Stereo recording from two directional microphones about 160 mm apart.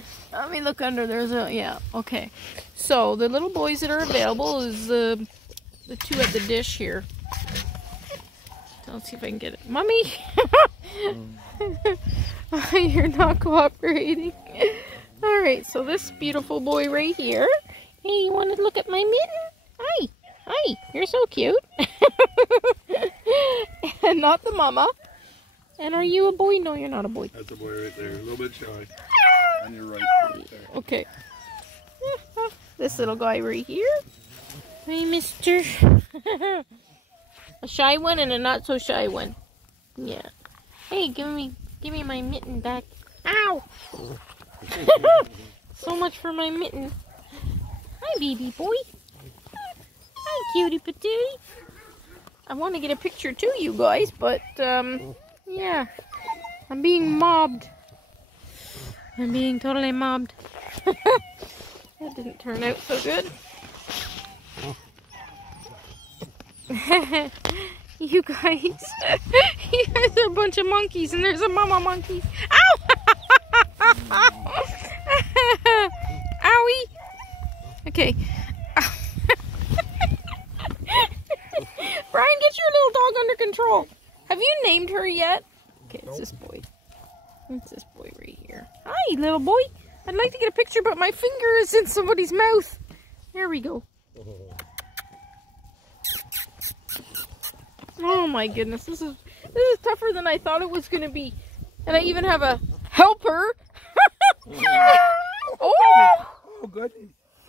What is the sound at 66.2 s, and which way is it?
Dog, 15° right (ahead or behind).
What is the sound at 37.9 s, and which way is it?
Speech, 10° right (ahead or behind).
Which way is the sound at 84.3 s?
20° right (ahead or behind).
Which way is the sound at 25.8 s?
30° right (ahead or behind).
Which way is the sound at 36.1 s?
35° right (ahead or behind).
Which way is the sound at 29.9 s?
35° left (ahead or behind).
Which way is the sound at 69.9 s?
10° left (ahead or behind).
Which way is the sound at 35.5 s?
60° right (ahead or behind).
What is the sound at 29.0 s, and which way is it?
Dog, 70° left (ahead or behind).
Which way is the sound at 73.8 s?
20° right (ahead or behind).